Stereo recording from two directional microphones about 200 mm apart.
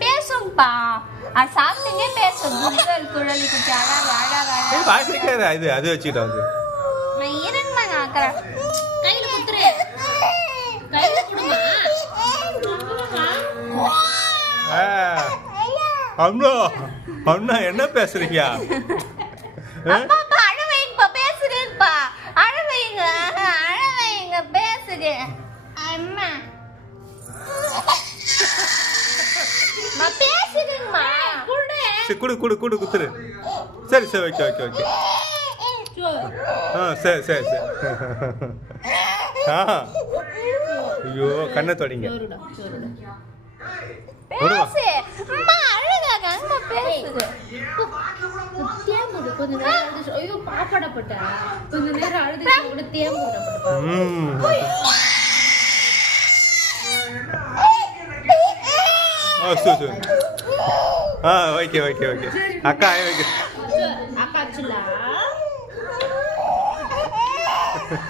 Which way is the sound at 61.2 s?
Centre (ahead or behind).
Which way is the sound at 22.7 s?
Centre (ahead or behind).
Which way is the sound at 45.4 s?
20° right (ahead or behind).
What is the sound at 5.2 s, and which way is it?
A man's voice, 5° right (ahead or behind).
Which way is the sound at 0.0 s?
Centre (ahead or behind).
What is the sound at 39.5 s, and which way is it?
Speech, centre (ahead or behind).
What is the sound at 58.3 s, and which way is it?
Baby cry, 20° left (ahead or behind).